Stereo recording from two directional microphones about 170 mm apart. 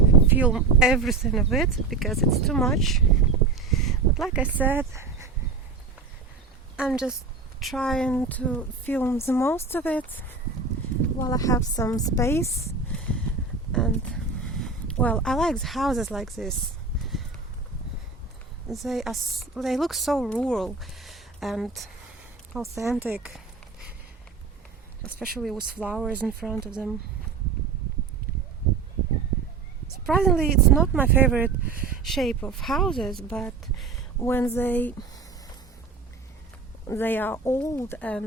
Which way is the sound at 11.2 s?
20° left (ahead or behind).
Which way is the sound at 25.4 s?
Centre (ahead or behind).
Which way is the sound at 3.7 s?
Centre (ahead or behind).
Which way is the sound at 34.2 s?
15° left (ahead or behind).